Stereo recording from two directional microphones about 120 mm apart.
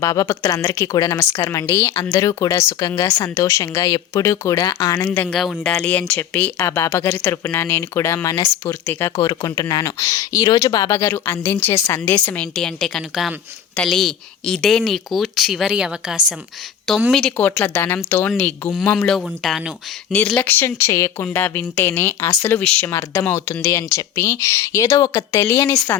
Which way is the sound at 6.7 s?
25° left (ahead or behind).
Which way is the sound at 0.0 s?
25° left (ahead or behind).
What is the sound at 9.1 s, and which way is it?
Speech, 30° left (ahead or behind).